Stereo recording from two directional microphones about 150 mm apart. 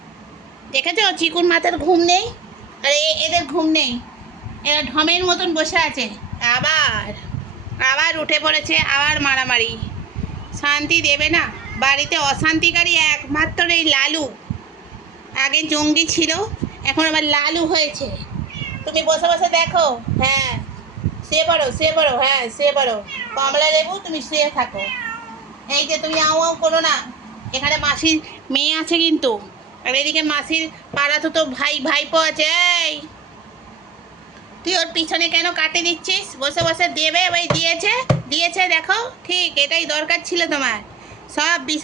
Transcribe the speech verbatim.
দেখেছো চিকুর মাথার ঘুম নেই, আর এদের ঘুম নেই, এরা ঢমের মতন বসে আছে। আবার আবার উঠে পড়েছে, আবার মারামারি। শান্তি দেবে না বাড়িতে, অশান্তিকারী একমাত্র এই লালু। আগে জঙ্গি ছিল, এখন আবার লালু হয়েছে। তুমি বসে বসে দেখো। হ্যাঁ শুয়ে পড়ো, শুয়ে পড়ো, হ্যাঁ শুয়ে পড়ো। কমলা লেবু তুমি শুয়ে থাকো। এই যে তুমি আও আও করো না, এখানে মাসির মেয়ে আছে কিন্তু, আর এদিকে মাসির পাড়াতে তো ভাই ভাইপো আছে। এই তুই ওর পিছনে কেন কাটে দিচ্ছিস? বসে বসে দেবে, ওই দিয়েছে দিয়েছে দেখো, ঠিক এটাই দরকার ছিল তোমার। সব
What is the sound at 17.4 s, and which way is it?
A woman's voice, 30° right (ahead or behind).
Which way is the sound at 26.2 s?
15° right (ahead or behind).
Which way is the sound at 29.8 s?
10° right (ahead or behind).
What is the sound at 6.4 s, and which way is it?
A man's voice, 25° left (ahead or behind).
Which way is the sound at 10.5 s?
Centre (ahead or behind).